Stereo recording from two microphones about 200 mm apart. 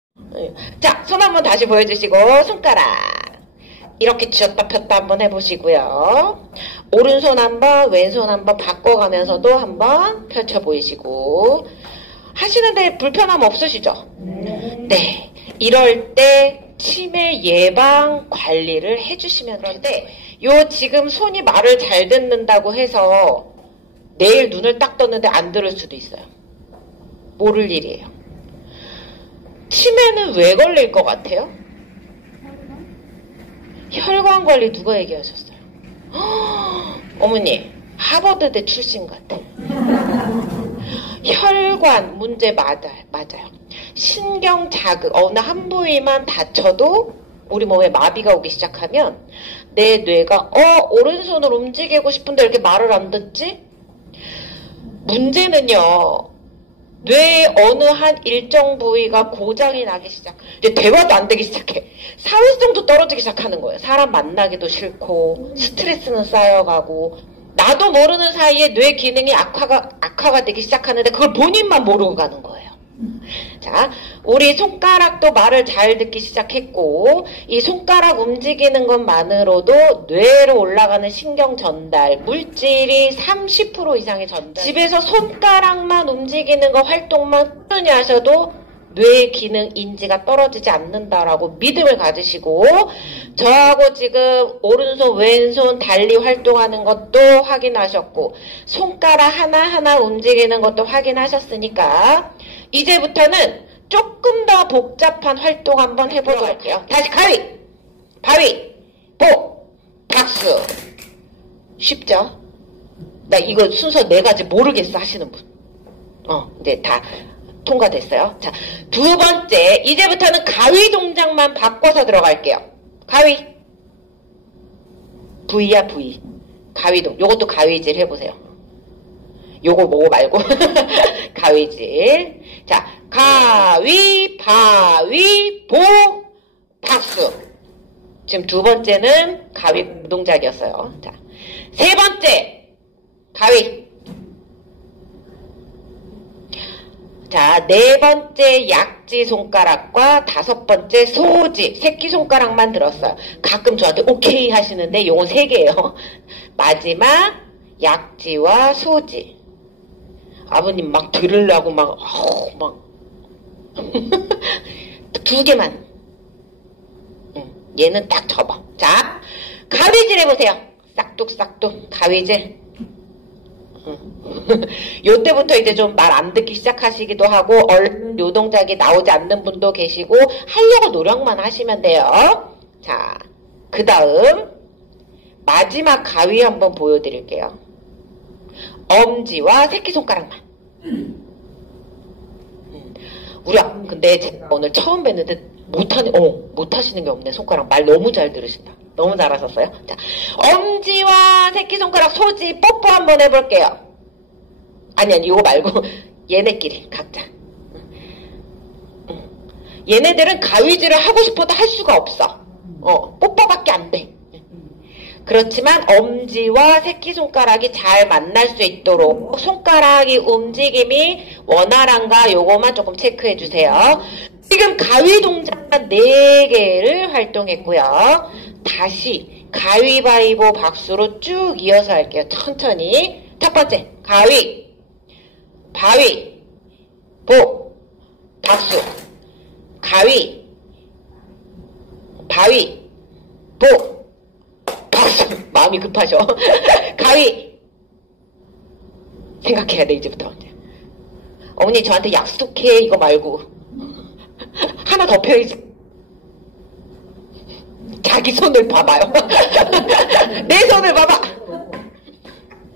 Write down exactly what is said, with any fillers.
자, 손 한번 다시 보여주시고 손가락 이렇게 쥐었다 폈다 한번 해보시고요. 오른손 한번 왼손 한번 바꿔가면서도 한번 펼쳐 보이시고 하시는데 불편함 없으시죠? 네. 이럴 때 치매 예방 관리를 해주시면 되는데 요 지금 손이 말을 잘 듣는다고 해서 내일 눈을 딱 떴는데 안 들을 수도 있어요. 모를 일이에요. 치매는 왜 걸릴 것 같아요? 혈관 관리 누가 얘기하셨어요? 허, 어머니 하버드대 출신 같아. 혈관 문제 맞아요. 맞아요. 신경 자극 어느 한 부위만 다쳐도 우리 몸에 마비가 오기 시작하면 내 뇌가 어 오른손을 움직이고 싶은데 이렇게 말을 안 듣지? 문제는요. 뇌의 어느 한 일정 부위가 고장이 나기 시작. 이제 대화도 안 되기 시작해. 사회성도 떨어지기 시작하는 거예요. 사람 만나기도 싫고 스트레스는 쌓여가고 나도 모르는 사이에 뇌 기능이 악화가 악화가 되기 시작하는데 그걸 본인만 모르고 가는 거예요. 자, 우리 손가락도 말을 잘 듣기 시작했고 이 손가락 움직이는 것만으로도 뇌로 올라가는 신경 전달 물질이 삼십 퍼센트 이상의 전달. 집에서 손가락만 움직이는 거 활동만 꾸준히 하셔도 뇌 기능 인지가 떨어지지 않는다라고 믿음을 가지시고 저하고 지금 오른손 왼손 달리 활동하는 것도 확인하셨고 손가락 하나하나 움직이는 것도 확인하셨으니까 이제부터는 조금 더 복잡한 활동 한번 해보도록 할게요. 다시 가위, 바위, 보, 박수. 쉽죠? 나 이거 순서 네 가지 모르겠어 하시는 분. 어, 이제 다 통과됐어요. 자, 두 번째, 이제부터는 가위 동작만 바꿔서 들어갈게요. 가위. V야, V. 가위 동, 요것도 가위질 해보세요. 요거 뭐 말고. 가위질. 자, 가위, 바위, 보, 박수. 지금 두 번째는 가위 동작이었어요. 자, 세 번째, 가위. 자, 네 번째 약지 손가락과 다섯 번째 소지, 새끼손가락만 들었어요. 가끔 저한테 오케이 하시는데 요건 세 개예요. 마지막 약지와 소지. 아버님 막 들으려고 막, 어우, 막. 두 개만. 응, 얘는 딱 접어. 자, 가위질 해보세요. 싹둑싹둑 가위질. 요때부터 이제 좀 말 안 듣기 시작하시기도 하고 얼른 요 동작이 나오지 않는 분도 계시고 하려고 노력만 하시면 돼요. 자, 그 다음 마지막 가위 한번 보여드릴게요. 엄지와 새끼손가락만. 우리 아빠 근데 제가 오늘 처음 뵀는데 못하는, 어, 못하시는 게 없네. 손가락 말 너무 잘 들으신다. 너무 잘하셨어요. 자, 엄지와 새끼손가락 소지 뽀뽀 한번 해볼게요. 아니 아니 이거 말고 얘네끼리 각자. 얘네들은 가위질을 하고 싶어도 할 수가 없어. 어, 뽀뽀밖에 안 돼. 그렇지만 엄지와 새끼손가락이 잘 만날 수 있도록 손가락이 움직임이 원활한가 요거만 조금 체크해 주세요. 지금 가위 동작만 네 개를 활동했고요. 다시 가위바위보 박수로 쭉 이어서 할게요. 천천히. 첫 번째 가위, 바위, 보, 박수. 가위, 바위, 보, 박수. 마음이 급하죠. 가위. 생각해야 돼 이제부터. 어머니 저한테 약속해 이거 말고 하나 더 펴야지. 자기 손을 봐봐요. 내 손을 봐봐.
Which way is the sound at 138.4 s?
40° right (ahead or behind).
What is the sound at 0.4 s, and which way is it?
A woman's voice, 40° right (ahead or behind).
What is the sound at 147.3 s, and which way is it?
A woman's voice, 45° right (ahead or behind).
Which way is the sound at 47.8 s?
40° right (ahead or behind).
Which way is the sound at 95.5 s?
40° right (ahead or behind).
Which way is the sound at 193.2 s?
40° right (ahead or behind).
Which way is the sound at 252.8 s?
40° right (ahead or behind).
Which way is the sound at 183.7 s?
40° right (ahead or behind).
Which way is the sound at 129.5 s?
40° right (ahead or behind).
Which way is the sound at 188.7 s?
40° right (ahead or behind).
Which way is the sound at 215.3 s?
40° right (ahead or behind).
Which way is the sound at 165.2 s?
40° right (ahead or behind).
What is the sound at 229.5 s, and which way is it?
A woman's voice, 40° right (ahead or behind).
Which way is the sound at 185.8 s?
40° right (ahead or behind).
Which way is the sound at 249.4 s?
40° right (ahead or behind).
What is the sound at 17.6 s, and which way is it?
A woman's voice, 40° right (ahead or behind).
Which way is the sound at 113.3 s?
40° right (ahead or behind).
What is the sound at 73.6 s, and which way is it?
A woman's voice, 40° right (ahead or behind).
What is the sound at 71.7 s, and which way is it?
A woman's voice, 40° right (ahead or behind).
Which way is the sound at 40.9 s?
40° right (ahead or behind).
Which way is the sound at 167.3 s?
40° right (ahead or behind).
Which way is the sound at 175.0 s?
35° right (ahead or behind).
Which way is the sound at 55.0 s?
40° right (ahead or behind).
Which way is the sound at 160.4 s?
40° right (ahead or behind).